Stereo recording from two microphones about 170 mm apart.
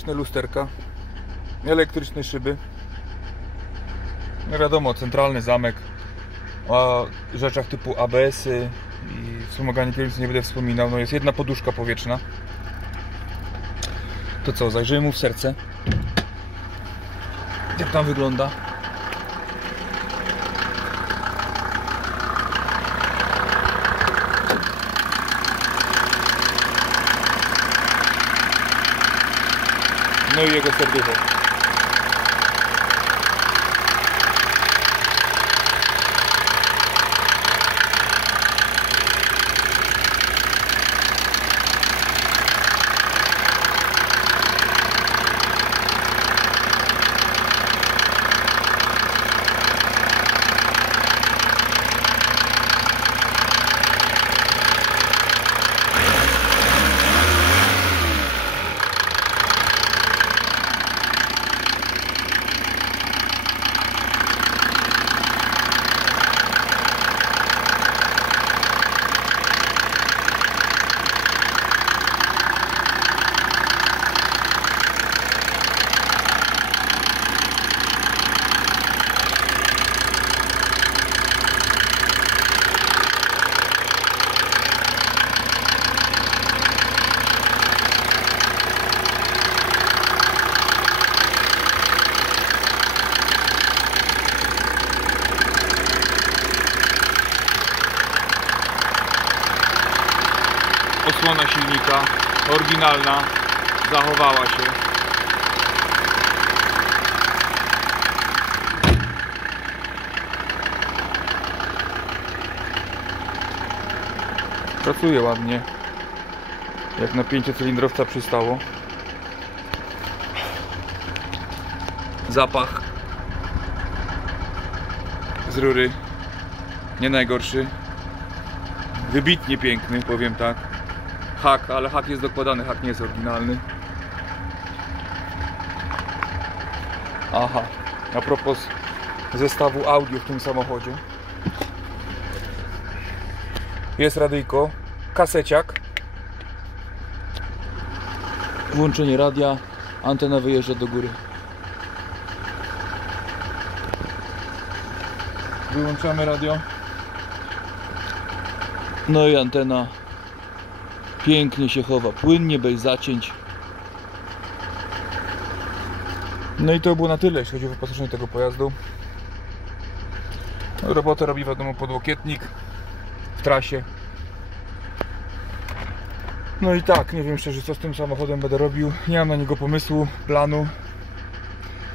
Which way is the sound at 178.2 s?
20° left (ahead or behind).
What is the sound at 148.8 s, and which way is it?
Speech, 35° left (ahead or behind).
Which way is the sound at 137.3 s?
5° left (ahead or behind).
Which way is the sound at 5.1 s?
10° left (ahead or behind).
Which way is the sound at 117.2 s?
Centre (ahead or behind).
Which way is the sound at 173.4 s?
15° left (ahead or behind).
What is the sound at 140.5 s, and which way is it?
Speech, 15° left (ahead or behind).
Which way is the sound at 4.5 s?
25° left (ahead or behind).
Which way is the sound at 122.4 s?
Centre (ahead or behind).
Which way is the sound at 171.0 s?
15° left (ahead or behind).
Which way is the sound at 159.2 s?
40° left (ahead or behind).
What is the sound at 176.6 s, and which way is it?
Speech, 15° right (ahead or behind).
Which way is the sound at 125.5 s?
Centre (ahead or behind).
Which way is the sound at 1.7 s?
10° left (ahead or behind).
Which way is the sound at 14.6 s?
25° left (ahead or behind).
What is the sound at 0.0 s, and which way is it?
Speech, 15° left (ahead or behind).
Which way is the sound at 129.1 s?
Centre (ahead or behind).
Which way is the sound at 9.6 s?
15° left (ahead or behind).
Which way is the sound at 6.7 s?
20° left (ahead or behind).